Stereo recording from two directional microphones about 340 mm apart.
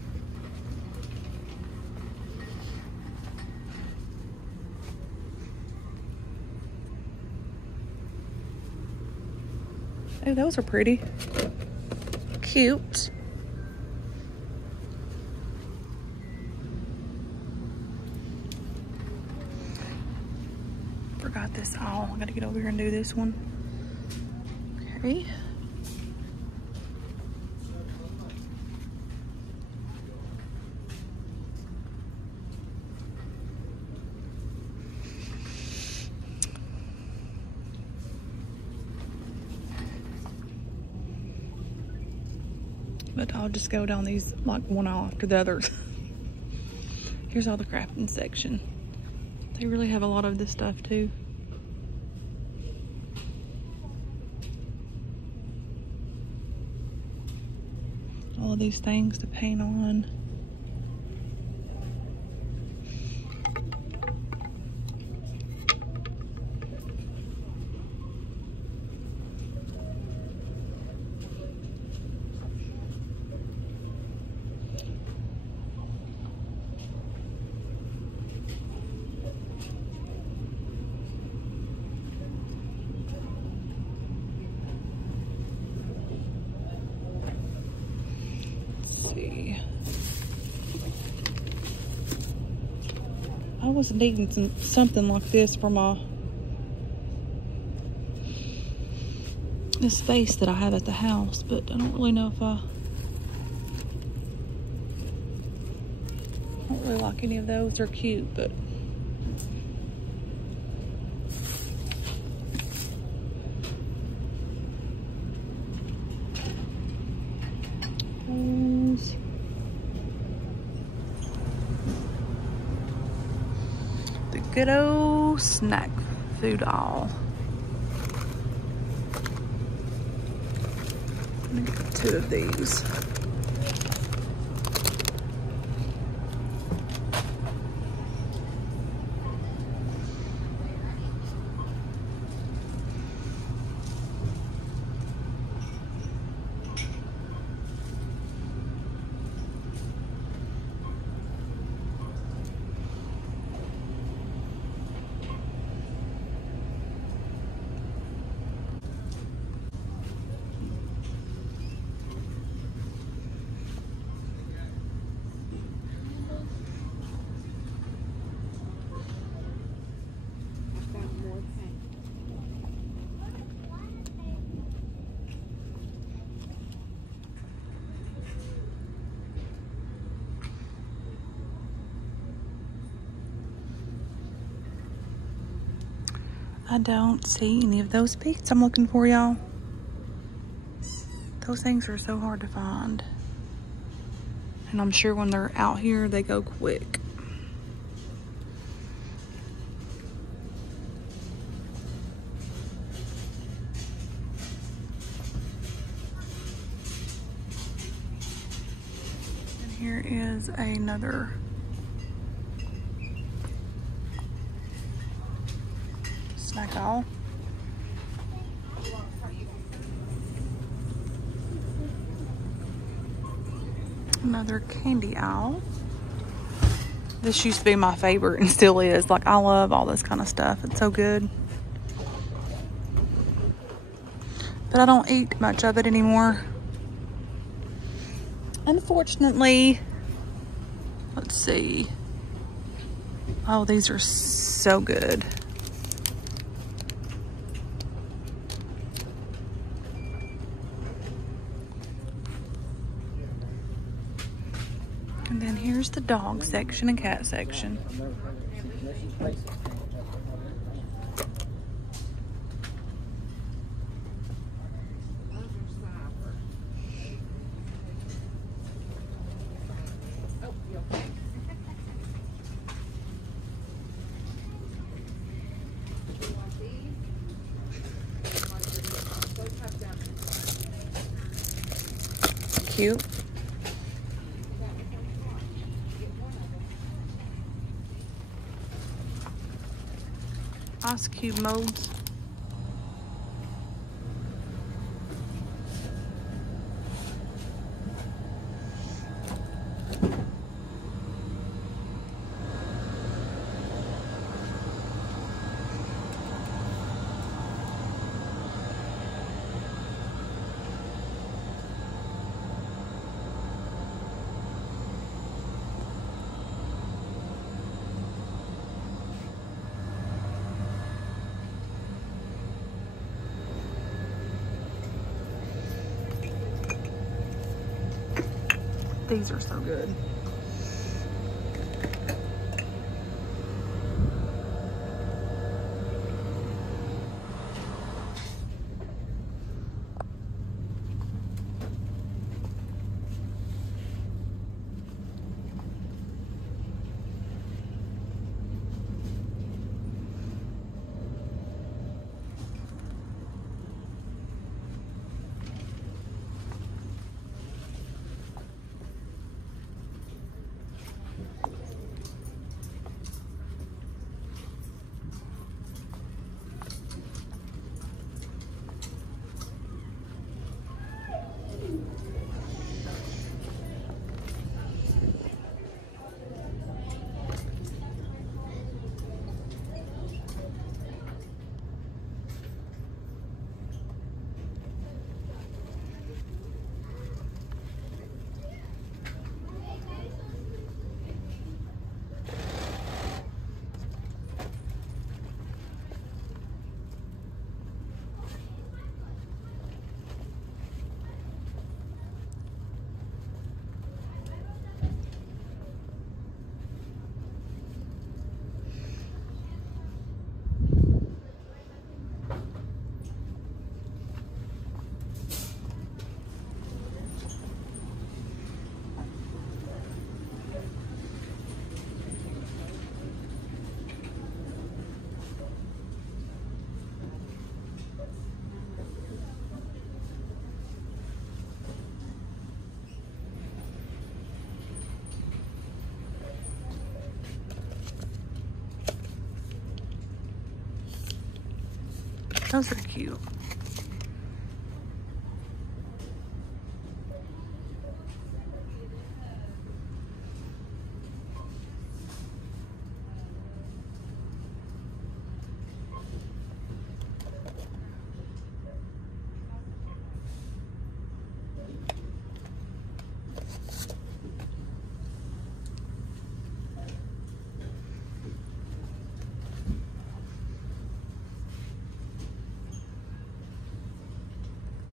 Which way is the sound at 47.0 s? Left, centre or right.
Centre.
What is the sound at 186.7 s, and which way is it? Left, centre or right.
A woman's voice, centre.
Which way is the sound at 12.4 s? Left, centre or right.
Centre.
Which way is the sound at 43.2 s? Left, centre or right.
Centre.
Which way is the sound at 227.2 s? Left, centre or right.
Centre.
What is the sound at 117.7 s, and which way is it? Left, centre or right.
Music, centre.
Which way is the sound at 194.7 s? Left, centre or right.
Centre.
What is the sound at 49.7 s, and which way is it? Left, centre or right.
Speech, centre.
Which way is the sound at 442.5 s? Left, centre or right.
Centre.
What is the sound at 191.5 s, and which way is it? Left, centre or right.
Speech, centre.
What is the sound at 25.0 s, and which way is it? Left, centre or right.
Speech, centre.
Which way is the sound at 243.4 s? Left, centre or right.
Centre.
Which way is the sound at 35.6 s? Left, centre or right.
Centre.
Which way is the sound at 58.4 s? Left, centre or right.
Centre.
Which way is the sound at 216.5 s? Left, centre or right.
Centre.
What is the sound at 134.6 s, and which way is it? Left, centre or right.
Typing, right.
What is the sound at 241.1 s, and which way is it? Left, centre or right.
Speech, centre.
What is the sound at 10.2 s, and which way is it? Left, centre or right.
Speech, centre.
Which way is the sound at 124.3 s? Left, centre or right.
Centre.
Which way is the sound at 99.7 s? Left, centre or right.
Centre.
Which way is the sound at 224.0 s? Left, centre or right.
Centre.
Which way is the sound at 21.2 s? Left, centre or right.
Centre.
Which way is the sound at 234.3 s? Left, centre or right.
Centre.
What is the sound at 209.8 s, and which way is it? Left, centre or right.
A woman's voice, centre.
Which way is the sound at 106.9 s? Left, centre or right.
Centre.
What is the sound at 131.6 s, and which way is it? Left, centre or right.
Speech, centre.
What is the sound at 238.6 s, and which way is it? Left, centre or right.
Speech, centre.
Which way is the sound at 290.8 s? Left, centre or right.
Centre.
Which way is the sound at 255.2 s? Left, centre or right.
Centre.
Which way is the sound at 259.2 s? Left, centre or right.
Right.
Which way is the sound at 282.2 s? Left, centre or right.
Centre.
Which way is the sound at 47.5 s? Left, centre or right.
Centre.